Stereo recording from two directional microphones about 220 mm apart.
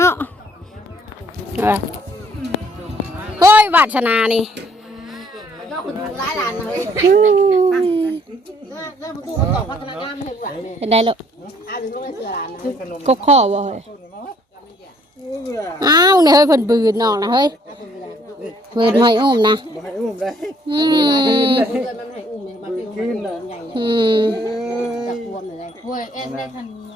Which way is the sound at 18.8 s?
20° right (ahead or behind).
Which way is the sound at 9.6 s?
20° left (ahead or behind).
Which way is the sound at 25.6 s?
35° left (ahead or behind).